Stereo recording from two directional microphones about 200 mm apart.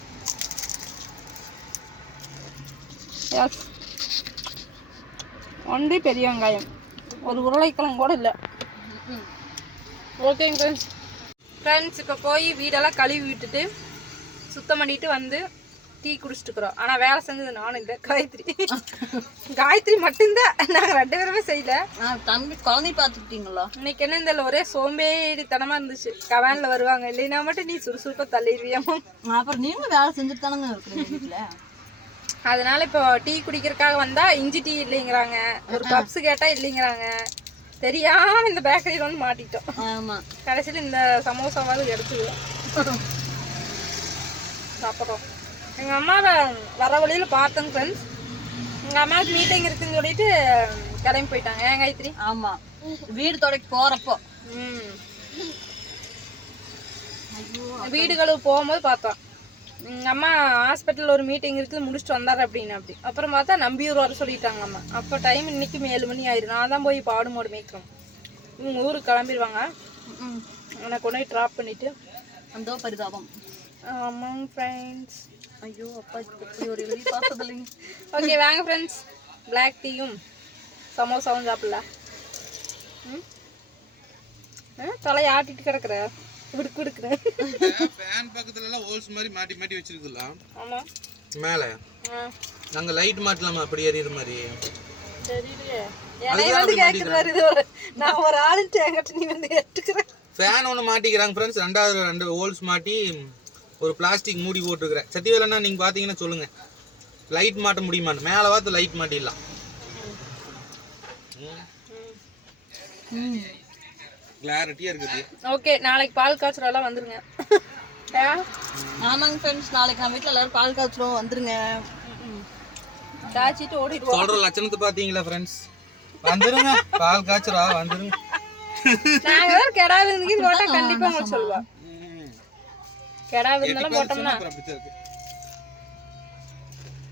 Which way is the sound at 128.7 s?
50° right (ahead or behind).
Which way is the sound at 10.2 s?
25° right (ahead or behind).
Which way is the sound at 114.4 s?
55° right (ahead or behind).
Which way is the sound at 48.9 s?
15° right (ahead or behind).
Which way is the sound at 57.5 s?
10° right (ahead or behind).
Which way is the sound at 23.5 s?
10° right (ahead or behind).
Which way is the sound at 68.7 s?
10° right (ahead or behind).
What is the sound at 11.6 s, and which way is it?
Speech, 10° right (ahead or behind).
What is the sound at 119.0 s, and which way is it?
A woman's voice, 25° right (ahead or behind).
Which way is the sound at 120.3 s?
45° right (ahead or behind).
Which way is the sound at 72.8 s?
10° right (ahead or behind).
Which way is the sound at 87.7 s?
55° right (ahead or behind).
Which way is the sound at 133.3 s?
10° right (ahead or behind).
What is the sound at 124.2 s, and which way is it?
Speech, 40° right (ahead or behind).